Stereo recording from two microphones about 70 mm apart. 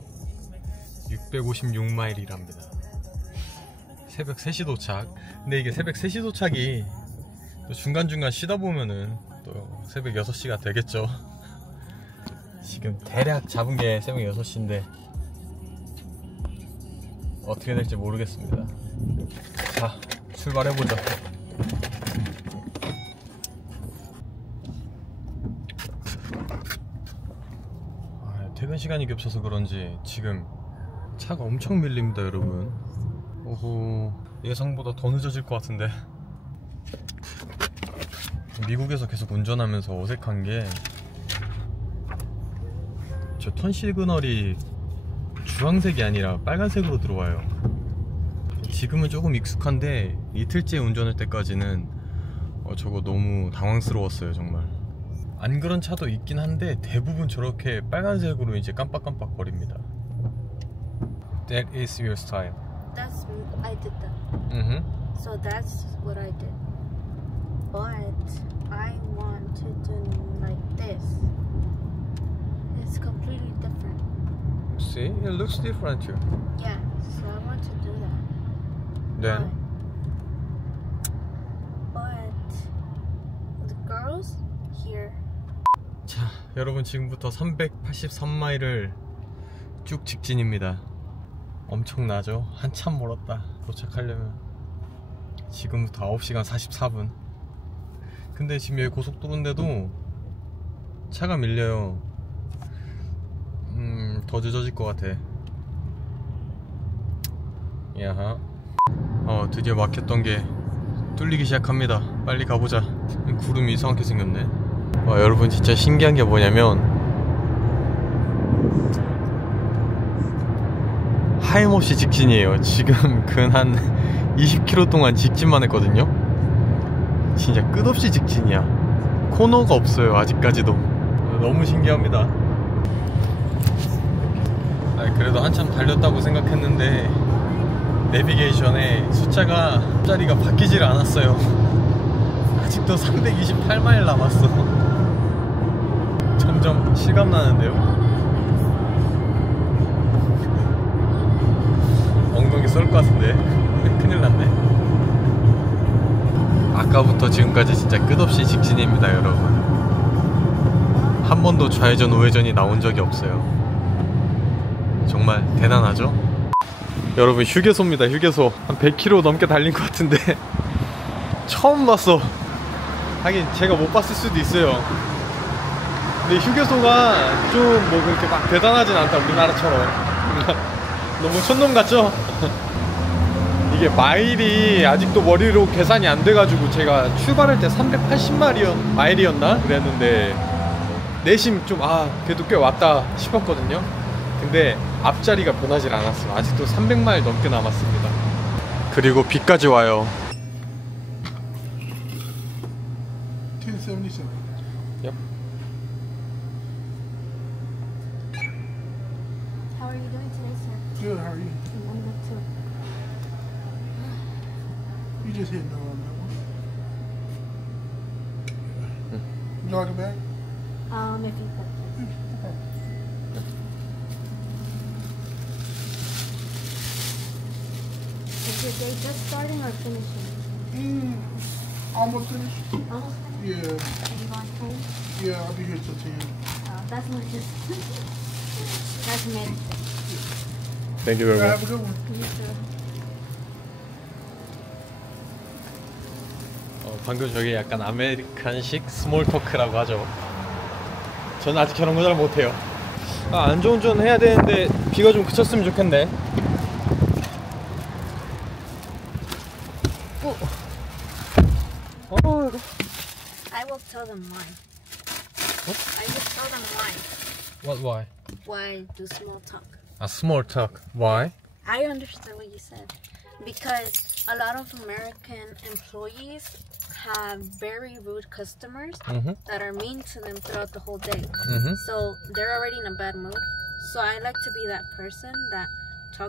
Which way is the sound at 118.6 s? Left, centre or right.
Centre.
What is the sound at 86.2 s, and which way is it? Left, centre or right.
Speech, centre.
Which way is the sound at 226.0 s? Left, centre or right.
Centre.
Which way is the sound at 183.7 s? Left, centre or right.
Centre.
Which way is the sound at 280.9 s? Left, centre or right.
Left.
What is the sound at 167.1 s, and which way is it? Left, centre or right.
Speech, centre.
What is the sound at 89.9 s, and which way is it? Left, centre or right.
Speech, centre.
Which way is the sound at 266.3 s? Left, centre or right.
Left.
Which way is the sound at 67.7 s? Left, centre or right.
Right.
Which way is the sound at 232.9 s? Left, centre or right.
Centre.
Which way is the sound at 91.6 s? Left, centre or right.
Centre.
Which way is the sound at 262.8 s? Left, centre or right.
Centre.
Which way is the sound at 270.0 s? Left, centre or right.
Centre.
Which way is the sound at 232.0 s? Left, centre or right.
Right.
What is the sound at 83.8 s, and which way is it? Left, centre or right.
Vehicle, right.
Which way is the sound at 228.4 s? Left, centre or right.
Centre.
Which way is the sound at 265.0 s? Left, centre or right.
Left.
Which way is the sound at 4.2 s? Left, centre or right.
Centre.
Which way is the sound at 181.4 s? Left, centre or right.
Centre.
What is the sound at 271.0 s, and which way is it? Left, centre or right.
Speech, centre.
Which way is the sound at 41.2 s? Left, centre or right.
Left.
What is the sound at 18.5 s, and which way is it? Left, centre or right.
Speech, centre.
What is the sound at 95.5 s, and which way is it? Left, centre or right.
Speech, centre.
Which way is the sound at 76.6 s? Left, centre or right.
Right.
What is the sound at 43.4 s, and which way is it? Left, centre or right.
Speech, centre.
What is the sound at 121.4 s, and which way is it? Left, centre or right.
Speech, centre.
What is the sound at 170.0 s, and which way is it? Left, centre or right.
Speech, centre.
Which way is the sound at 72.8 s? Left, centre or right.
Right.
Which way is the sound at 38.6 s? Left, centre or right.
Centre.